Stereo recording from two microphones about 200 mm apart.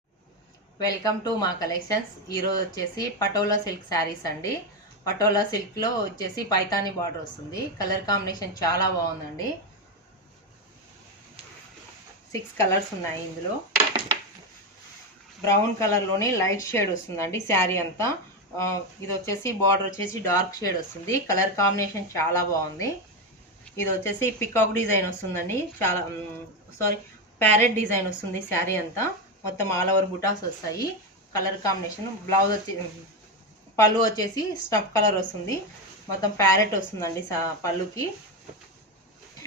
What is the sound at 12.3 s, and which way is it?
A woman's voice, 15° left (ahead or behind).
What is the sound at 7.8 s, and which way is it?
Speech, 20° left (ahead or behind).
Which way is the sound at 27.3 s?
10° left (ahead or behind).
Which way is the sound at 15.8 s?
15° left (ahead or behind).